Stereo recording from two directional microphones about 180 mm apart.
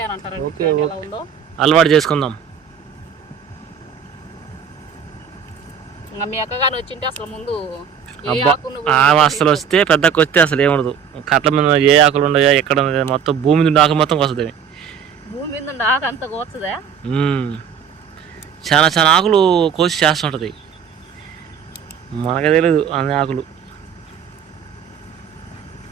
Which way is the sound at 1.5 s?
Centre (ahead or behind).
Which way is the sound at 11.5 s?
35° right (ahead or behind).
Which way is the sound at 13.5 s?
Centre (ahead or behind).